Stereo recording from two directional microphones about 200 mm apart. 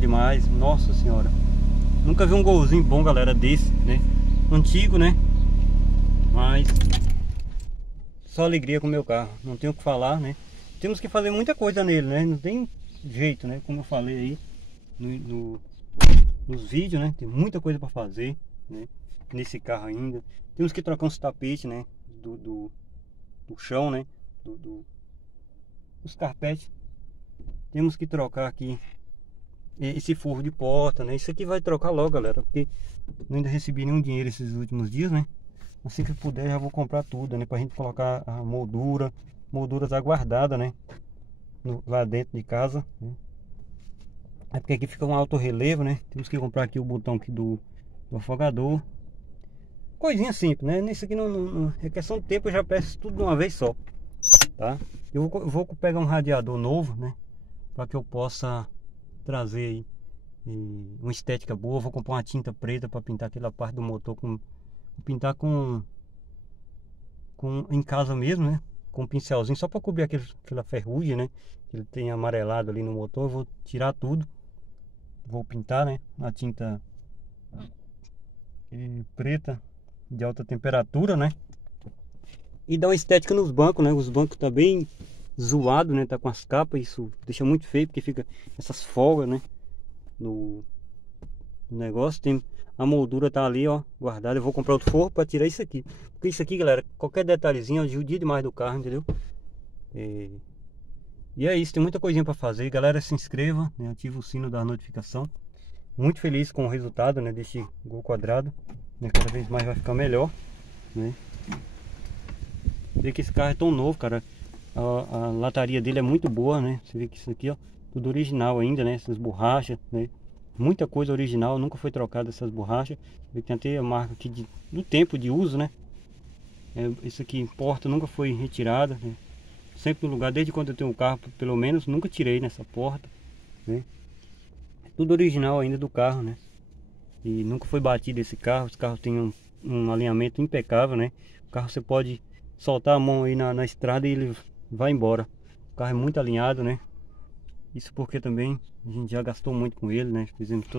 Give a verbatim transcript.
demais, nossa senhora. Nunca vi um golzinho bom, galera, desse, né? Antigo, né? Mas só alegria com o meu carro, não tenho o que falar, né? Temos que fazer muita coisa nele, né? Não tem jeito, né? Como eu falei aí no, no, nos vídeos, né? Tem muita coisa para fazer, né? Nesse carro ainda. Temos que trocar uns tapetes, né? Do, do, do chão, né? Do, do, os carpetes. Temos que trocar aqui esse forro de porta, né? Isso aqui vai trocar logo, galera, porque não ainda recebi nenhum dinheiro esses últimos dias, né? Assim que puder já vou comprar tudo, né? Pra gente colocar a moldura, molduras aguardadas, né? No, lá dentro de casa, né? É porque aqui fica um alto relevo, né? Temos que comprar aqui o botão aqui do, do afogador. Coisinha simples, né? Nisso aqui não, não, não é questão de tempo, eu já peço tudo de uma vez só, tá? Eu vou, vou pegar um radiador novo, né? Para que eu possa trazer aí e uma estética boa. Vou comprar uma tinta preta para pintar aquela parte do motor com vou pintar com com em casa mesmo, né? Com um pincelzinho só para cobrir aquele, aquela ferrugem, né? Que ele tem amarelado ali no motor. Eu vou tirar tudo, vou pintar, né? Na tinta e, preta de alta temperatura, né? E dar uma estética nos bancos, né? Os bancos tá bem zoado, né? Tá com as capas, isso deixa muito feio porque fica essas folgas, né? No, no negócio tem a moldura tá ali, ó, guardada. Eu vou comprar outro forro para tirar isso aqui, porque isso aqui, galera, qualquer detalhezinho ajuda demais do carro, entendeu? E, e é isso, tem muita coisinha para fazer, galera. Se inscreva, né? Ativa o sino da notificação. Muito feliz com o resultado, né? Desse Gol quadrado, né? Cada vez mais vai ficar melhor, né? Vê que esse carro é tão novo, cara. A, a lataria dele é muito boa, né? Você vê que isso aqui, ó, tudo original ainda, né? Essas borrachas, né? Muita coisa original, nunca foi trocada essas borrachas. Vê que tem até a marca aqui de, do tempo de uso, né? É, isso aqui, porta nunca foi retirada, né? Sempre no lugar, desde quando eu tenho um carro, pelo menos, nunca tirei nessa porta, né? É tudo original ainda do carro, né? E nunca foi batido esse carro. Esse carro tem um, um alinhamento impecável, né? O carro você pode soltar a mão aí na, na estrada e ele vai embora. O carro é muito alinhado, né? Isso porque também a gente já gastou muito com ele, né? Fizemos todo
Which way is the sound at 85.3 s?
10° left (ahead or behind).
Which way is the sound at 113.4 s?
5° right (ahead or behind).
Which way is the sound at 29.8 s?
Centre (ahead or behind).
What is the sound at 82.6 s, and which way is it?
Speech, 15° left (ahead or behind).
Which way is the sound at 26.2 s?
15° right (ahead or behind).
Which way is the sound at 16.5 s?
20° right (ahead or behind).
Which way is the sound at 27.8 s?
10° right (ahead or behind).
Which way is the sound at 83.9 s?
25° left (ahead or behind).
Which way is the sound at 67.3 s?
Centre (ahead or behind).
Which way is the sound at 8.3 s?
10° right (ahead or behind).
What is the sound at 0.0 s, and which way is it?
Speech, centre (ahead or behind).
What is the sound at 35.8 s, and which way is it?
Speech, 20° right (ahead or behind).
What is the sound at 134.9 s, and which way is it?
Speech, 10° right (ahead or behind).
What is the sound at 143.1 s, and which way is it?
Speech, 15° right (ahead or behind).